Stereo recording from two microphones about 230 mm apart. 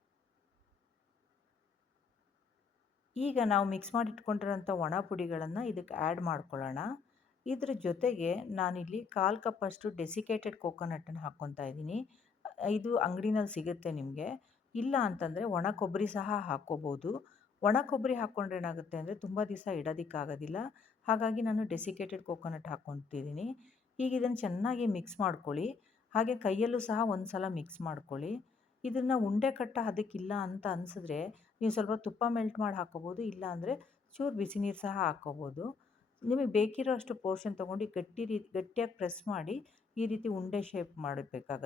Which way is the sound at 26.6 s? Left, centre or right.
Centre.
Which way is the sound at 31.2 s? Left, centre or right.
Left.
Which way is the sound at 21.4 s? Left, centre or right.
Centre.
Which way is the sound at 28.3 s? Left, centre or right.
Left.